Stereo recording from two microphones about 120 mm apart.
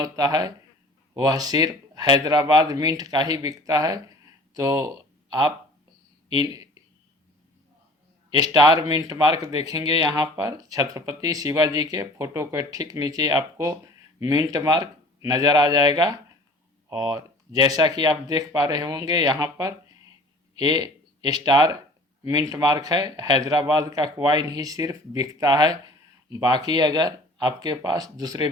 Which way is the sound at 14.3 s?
30° right (ahead or behind).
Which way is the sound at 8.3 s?
35° right (ahead or behind).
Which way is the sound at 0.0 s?
30° right (ahead or behind).